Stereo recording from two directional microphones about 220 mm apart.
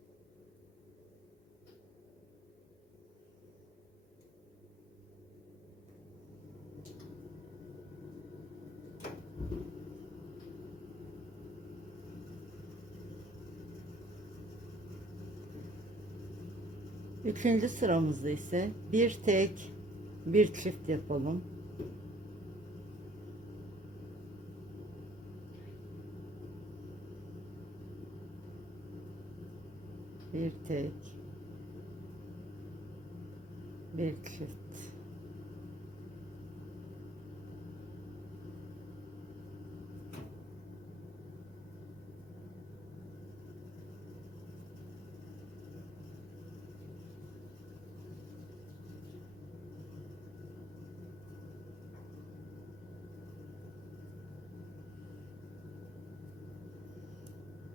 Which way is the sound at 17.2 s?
35° right (ahead or behind).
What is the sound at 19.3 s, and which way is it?
Speech, 35° right (ahead or behind).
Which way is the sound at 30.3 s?
35° right (ahead or behind).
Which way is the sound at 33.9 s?
35° right (ahead or behind).